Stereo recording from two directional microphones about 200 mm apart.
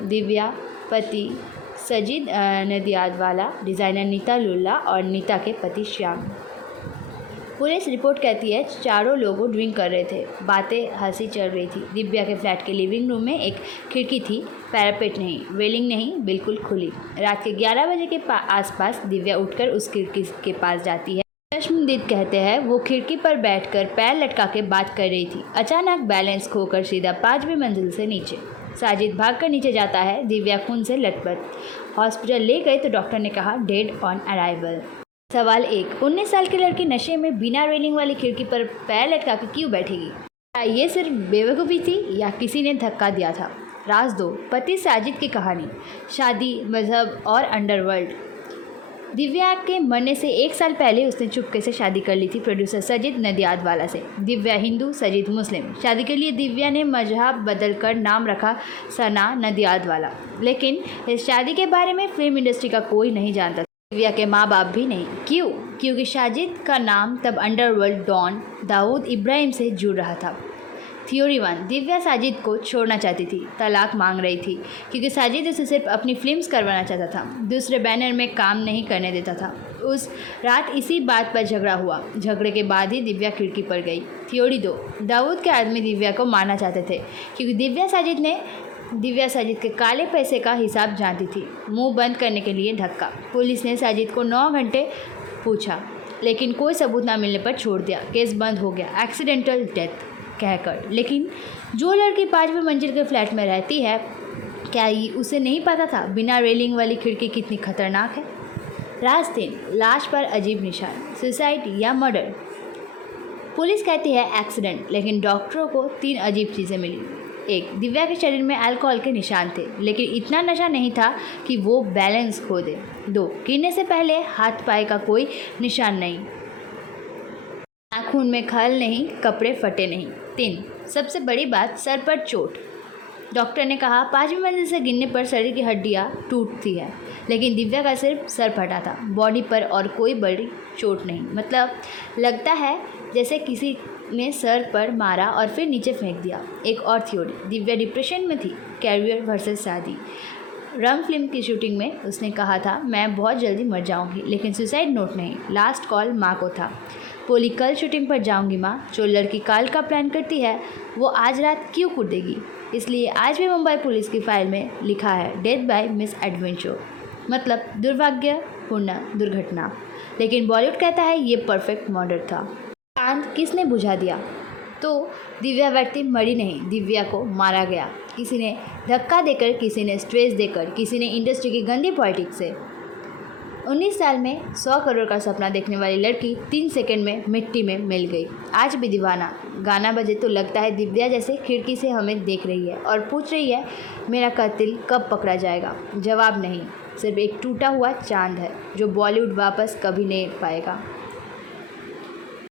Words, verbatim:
दिव्या पति सजीद नदियादवाला, डिज़ाइनर नीता लुल्ला और नीता के पति श्याम। पुलिस रिपोर्ट कहती है चारों लोग ड्रिंक कर रहे थे, बातें हंसी चल रही थी। दिव्या के फ्लैट के लिविंग रूम में एक खिड़की थी, पैरापेट नहीं, रेलिंग नहीं, बिल्कुल खुली। रात के ग्यारह बजे के आसपास दिव्या उठकर उस खिड़की के पास जाती है। चश्मदीद कहते हैं वो खिड़की पर बैठकर पैर लटका के बात कर रही थी। अचानक बैलेंस खोकर सीधा पाँचवीं मंजिल से नीचे। साजिद भागकर नीचे जाता है। दिव्या खून से लटपट। हॉस्पिटल ले गए तो डॉक्टर ने कहा डेड ऑन अराइवल। सवाल एक, उन्नीस साल की लड़की नशे में बिना रेलिंग वाली खिड़की पर पैर लटका के क्यों बैठेगी? क्या ये सिर्फ बेवकूफ़ी थी या किसी ने धक्का दिया था? राज दो, पति साजिद की कहानी, शादी, मजहब और अंडरवर्ल्ड। दिव्या के मरने से एक साल पहले उसने चुपके से शादी कर ली थी प्रोड्यूसर सजीद नदियादवाला से। दिव्या हिंदू, सजीद मुस्लिम। शादी के लिए दिव्या ने मजहब बदलकर नाम रखा सना नदियादवाला, लेकिन इस शादी के बारे में फिल्म इंडस्ट्री का कोई नहीं जानता, दिव्या के माँ बाप भी नहीं। क्यों? क्योंकि साजिद का नाम तब अंडरवर्ल्ड डॉन दाऊद इब्राहिम से जुड़ रहा था। थ्योरी वन, दिव्या साजिद को छोड़ना चाहती थी, तलाक मांग रही थी क्योंकि साजिद उसे सिर्फ अपनी फिल्म्स करवाना चाहता था, दूसरे बैनर में काम नहीं करने देता था। उस रात इसी बात पर झगड़ा हुआ। झगड़े के बाद ही दिव्या खिड़की पर गई। थ्योरी दो, दाऊद के आदमी दिव्या को मारना चाहते थे क्योंकि दिव्या साजिद ने दिव्या साजिद के काले पैसे का हिसाब जानती थी। मुंह बंद करने के लिए धक्का। पुलिस ने साजिद को नौ घंटे पूछा लेकिन कोई सबूत ना मिलने पर छोड़ दिया। केस बंद हो गया एक्सीडेंटल डेथ कहकर। लेकिन जो लड़की पाँचवीं मंजिल के फ्लैट में रहती है, क्या उसे नहीं पता था बिना रेलिंग वाली खिड़की कितनी खतरनाक है? राज तीन, लाश पर अजीब निशान, सुसाइड या मर्डर? पुलिस कहती है एक्सीडेंट, लेकिन डॉक्टरों को तीन अजीब चीज़ें मिली। एक, दिव्या के शरीर में अल्कोहल के निशान थे, लेकिन इतना नशा नहीं था कि वो बैलेंस खो दे। दो, गिरने से पहले हाथ पाए का कोई निशान नहीं, खून में खल नहीं, कपड़े फटे नहीं। तीन, सबसे बड़ी बात, सर पर चोट। डॉक्टर ने कहा पाँचवीं मंजिल से गिरने पर शरीर की हड्डियाँ टूटती है, लेकिन दिव्या का सिर्फ सर फटा था, बॉडी पर और कोई बड़ी चोट नहीं। मतलब लगता है जैसे किसी ने सर पर मारा और फिर नीचे फेंक दिया। एक और थ्योरी, दिव्या डिप्रेशन में थी, कैरियर वर्सेस शादी। रंग फिल्म की शूटिंग में उसने कहा था मैं बहुत जल्दी मर जाऊंगी, लेकिन सुसाइड नोट नहीं, लास्ट कॉल माँ को था। बोली कल शूटिंग पर जाऊंगी माँ। जो लड़की काल का प्लान करती है वो आज रात क्यों कूदेगी? इसलिए आज भी मुंबई पुलिस की फाइल में लिखा है डेथ बाय मिस एडवेंचर, मतलब दुर्भाग्यपूर्ण दुर्घटना। लेकिन बॉलीवुड कहता है ये परफेक्ट मर्डर था। चांद किसने बुझा दिया? तो दिव्या व्यक्ति मरी नहीं, दिव्या को मारा गया। किसी ने धक्का देकर, किसी ने स्ट्रेस देकर, किसी ने इंडस्ट्री की गंदी पॉलिटिक्स से। उन्नीस साल में सौ करोड़ का सपना देखने वाली लड़की तीन सेकंड में मिट्टी में मिल गई। आज भी दीवाना गाना बजे तो लगता है दिव्या जैसे खिड़की से हमें देख रही है और पूछ रही है मेरा कातिल कब पकड़ा जाएगा? जवाब नहीं, सिर्फ एक टूटा हुआ चांद है जो बॉलीवुड वापस कभी नहीं पाएगा।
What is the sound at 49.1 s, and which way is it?
A woman's voice, 35° left (ahead or behind).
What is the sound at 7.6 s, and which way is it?
A woman's voice, 35° left (ahead or behind).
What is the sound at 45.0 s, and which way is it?
A woman's voice, 40° left (ahead or behind).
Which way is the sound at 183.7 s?
35° left (ahead or behind).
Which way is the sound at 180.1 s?
40° left (ahead or behind).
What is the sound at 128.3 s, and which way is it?
A woman's voice, 40° left (ahead or behind).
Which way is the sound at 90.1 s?
40° left (ahead or behind).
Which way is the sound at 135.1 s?
40° left (ahead or behind).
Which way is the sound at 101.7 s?
30° left (ahead or behind).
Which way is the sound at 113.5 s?
35° left (ahead or behind).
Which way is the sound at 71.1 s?
35° left (ahead or behind).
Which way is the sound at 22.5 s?
40° left (ahead or behind).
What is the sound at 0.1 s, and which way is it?
A woman's voice, 40° left (ahead or behind).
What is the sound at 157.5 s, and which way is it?
A woman's voice, 40° left (ahead or behind).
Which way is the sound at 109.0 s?
35° left (ahead or behind).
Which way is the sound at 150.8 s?
40° left (ahead or behind).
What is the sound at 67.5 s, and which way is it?
A woman's voice, 40° left (ahead or behind).